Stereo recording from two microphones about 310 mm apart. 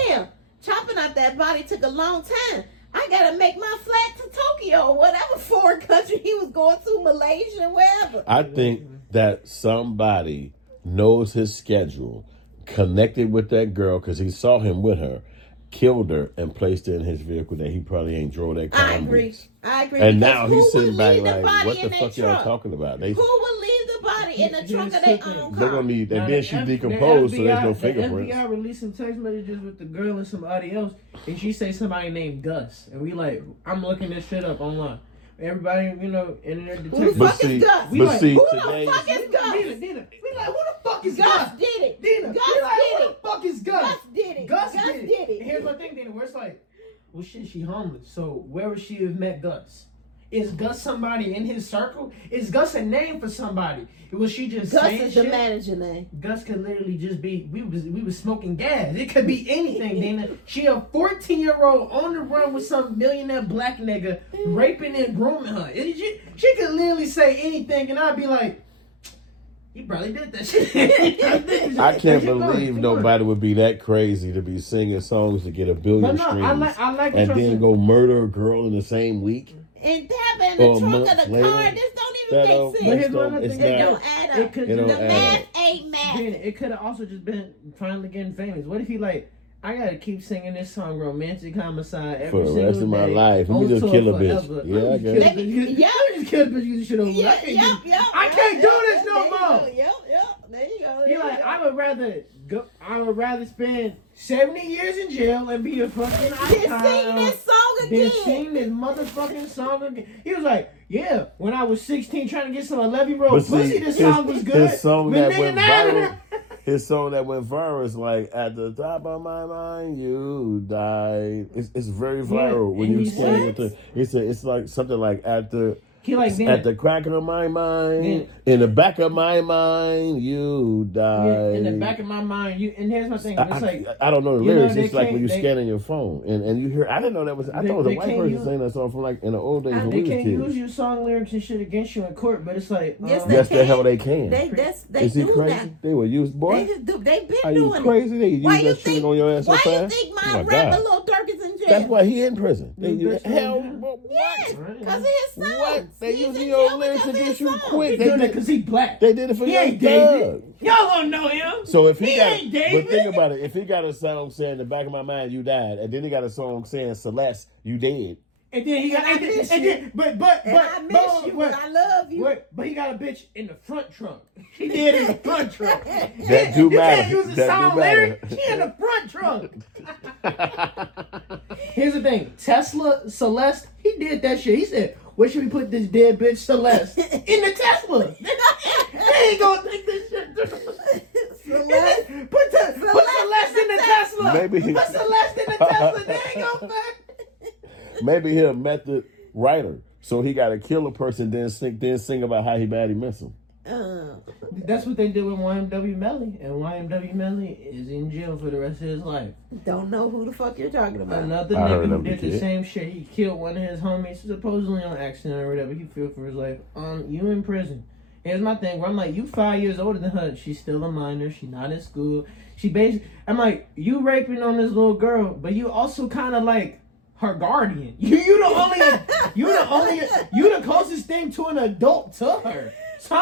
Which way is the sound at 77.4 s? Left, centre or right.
Right.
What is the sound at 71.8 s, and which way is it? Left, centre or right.
Speech, centre.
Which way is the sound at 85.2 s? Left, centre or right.
Right.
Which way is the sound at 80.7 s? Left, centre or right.
Right.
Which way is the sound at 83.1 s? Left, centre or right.
Centre.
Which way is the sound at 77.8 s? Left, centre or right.
Right.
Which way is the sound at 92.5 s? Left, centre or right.
Centre.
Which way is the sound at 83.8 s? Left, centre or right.
Right.